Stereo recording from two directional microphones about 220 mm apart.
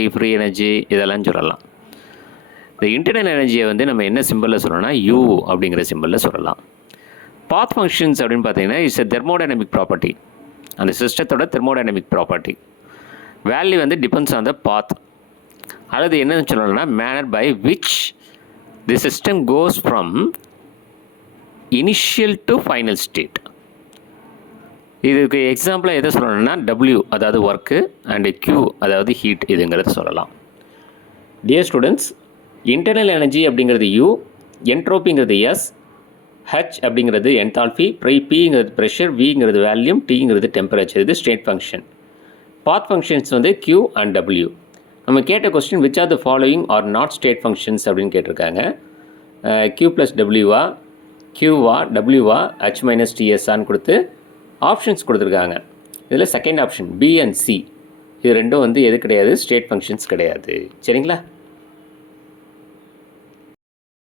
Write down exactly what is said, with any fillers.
Free energy இதெல்லாம் சொல்லலாம். இந்த இன்டர்னல் எனர்ஜியை வந்து நம்ம என்ன சிம்பிளில் சொல்லணும்னா யூ அப்படிங்கிற சிம்பிளில் சொல்லலாம். பாத் ஃபங்க்ஷன்ஸ் அப்படின்னு பார்த்தீங்கன்னா இட்ஸ் எ தெர்மோடைனமிக் ப்ராப்பர்ட்டி. அந்த சிஸ்டத்தோட தெர்மோடைனமிக் ப்ராப்பர்ட்டி. வேல்யூ வந்து டிபெண்ட்ஸ் ஆன் த பாத். அல்லது என்னன்னு சொல்லணும்னா manor by which the system cos from initial to final state. இதுக்கு எக்ஸாம்பிளாக எதை சொல்லணும்னா டபிள்யூ அதாவது ஒர்க்கு அண்டு கியூ அதாவது ஹீட் இதுங்கிறத சொல்லலாம். டியர் ஸ்டூடெண்ட்ஸ், இன்டர்னல் எனர்ஜி அப்படிங்கிறது யூ, என்ட்ரோப்பிங்கிறது எஸ், ஹெச் அப்படிங்கிறது என்தால்பி, ப்ரை பிங்கிறது ப்ரெஷர், விங்கிறது வேல்யூம், டிங்கிறது டெம்பரேச்சர். இது ஸ்டேட் ஃபங்க்ஷன். பாத் ஃபங்க்ஷன்ஸ் வந்து கியூ அண்ட் டபிள்யூ. நம்ம கேட்ட question which are the following R not state functions அப்படின்னு கேட்டிருக்காங்க. கியூ ப்ளஸ் டபிள்யூவா, கியூவா, டபிள்யூவா, ஹெச் மைனஸ் டிஎஸ்ஆன்னு கொடுத்து ஆப்ஷன்ஸ் கொடுத்துருக்காங்க. இதில் second option B and C இது ரெண்டும் வந்து எது கிடையாது, ஸ்டேட் ஃபங்க்ஷன்ஸ் கிடையாது. சரிங்களா?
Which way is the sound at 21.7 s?
45° left (ahead or behind).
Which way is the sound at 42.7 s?
25° left (ahead or behind).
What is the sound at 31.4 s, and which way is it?
Speech, 30° left (ahead or behind).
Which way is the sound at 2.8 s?
45° left (ahead or behind).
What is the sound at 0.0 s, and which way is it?
Speech, 45° left (ahead or behind).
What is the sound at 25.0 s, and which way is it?
Speech, 45° left (ahead or behind).